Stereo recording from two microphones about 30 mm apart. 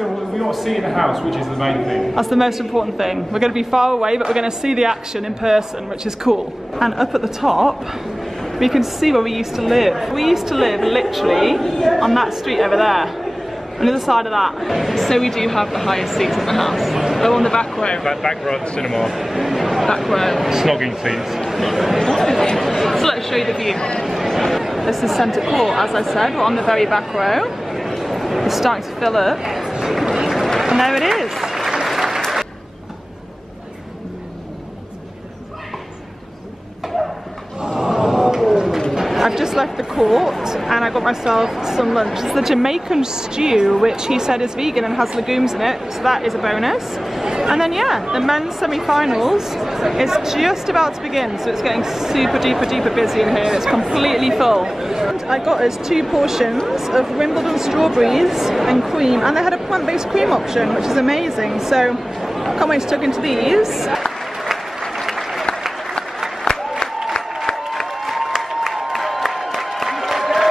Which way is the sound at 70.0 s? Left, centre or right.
Centre.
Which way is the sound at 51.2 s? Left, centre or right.
Centre.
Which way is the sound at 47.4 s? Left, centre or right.
Centre.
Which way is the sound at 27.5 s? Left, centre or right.
Centre.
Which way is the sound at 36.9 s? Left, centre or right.
Centre.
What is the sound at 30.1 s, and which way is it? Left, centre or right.
Run, centre.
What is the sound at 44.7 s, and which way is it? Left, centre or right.
A woman's voice, centre.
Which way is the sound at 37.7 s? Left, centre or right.
Centre.